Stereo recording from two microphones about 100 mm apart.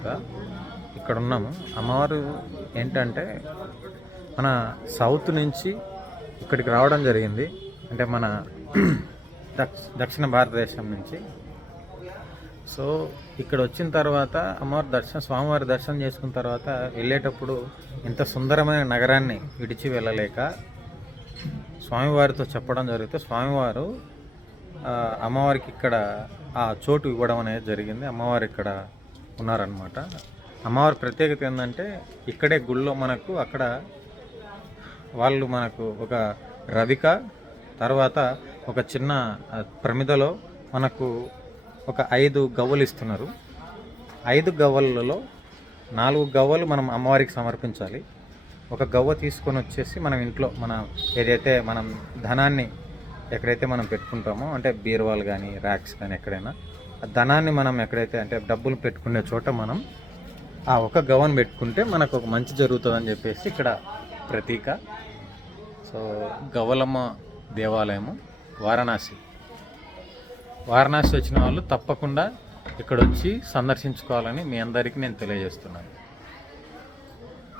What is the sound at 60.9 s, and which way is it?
Speech, 25° right (ahead or behind).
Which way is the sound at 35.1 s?
10° right (ahead or behind).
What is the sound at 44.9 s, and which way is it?
Speech, 30° right (ahead or behind).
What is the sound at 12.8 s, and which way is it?
Speech, 25° right (ahead or behind).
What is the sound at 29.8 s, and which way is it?
A man's voice, 10° right (ahead or behind).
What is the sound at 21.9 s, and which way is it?
A man's voice, 10° right (ahead or behind).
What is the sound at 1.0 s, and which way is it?
A man's voice, 15° right (ahead or behind).